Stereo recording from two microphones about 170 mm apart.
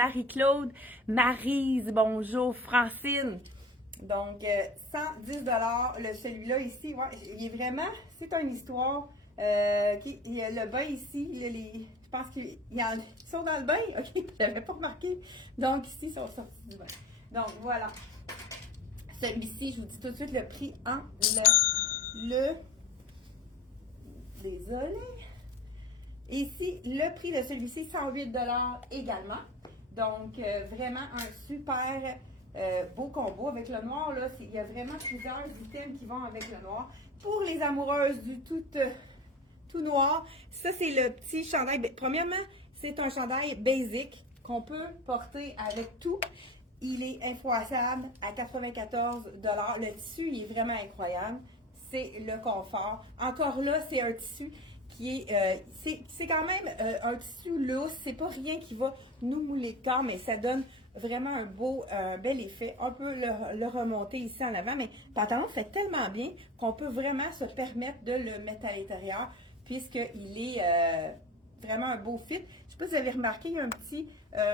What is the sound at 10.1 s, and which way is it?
A woman's voice, 20° right (ahead or behind).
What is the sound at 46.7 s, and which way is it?
A woman's voice, 25° right (ahead or behind).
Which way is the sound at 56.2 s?
30° right (ahead or behind).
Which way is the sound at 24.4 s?
25° right (ahead or behind).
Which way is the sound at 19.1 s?
25° right (ahead or behind).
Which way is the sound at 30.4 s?
20° right (ahead or behind).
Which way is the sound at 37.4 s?
20° right (ahead or behind).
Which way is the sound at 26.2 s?
25° right (ahead or behind).